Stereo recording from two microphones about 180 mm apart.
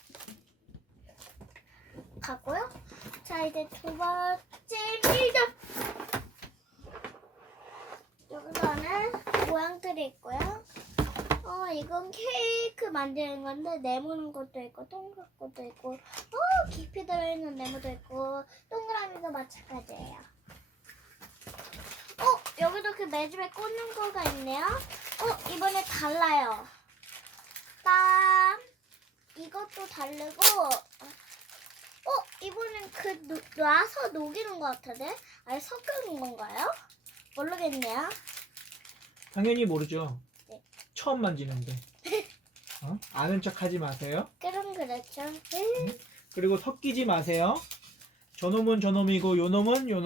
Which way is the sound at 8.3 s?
Centre (ahead or behind).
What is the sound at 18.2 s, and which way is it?
Child singing, 15° left (ahead or behind).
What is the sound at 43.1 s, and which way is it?
Speech, 35° left (ahead or behind).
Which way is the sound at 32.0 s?
5° right (ahead or behind).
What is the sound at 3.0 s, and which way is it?
Child singing, 10° left (ahead or behind).